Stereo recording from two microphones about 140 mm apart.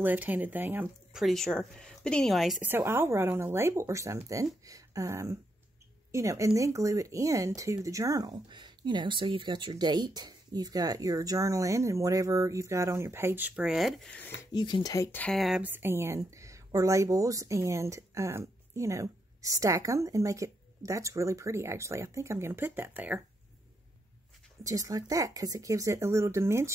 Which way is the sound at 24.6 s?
25° right (ahead or behind).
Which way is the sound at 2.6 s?
15° right (ahead or behind).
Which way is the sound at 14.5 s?
30° left (ahead or behind).